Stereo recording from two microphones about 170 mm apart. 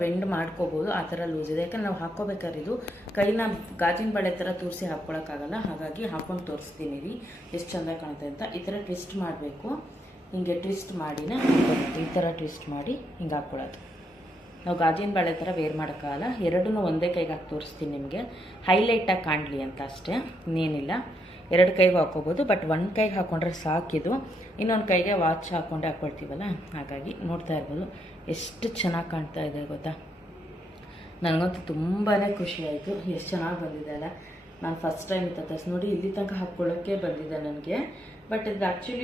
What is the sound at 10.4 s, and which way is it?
A woman's voice, 15° left (ahead or behind).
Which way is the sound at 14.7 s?
30° left (ahead or behind).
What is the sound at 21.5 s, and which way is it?
A woman's voice, 35° left (ahead or behind).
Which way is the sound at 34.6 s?
15° left (ahead or behind).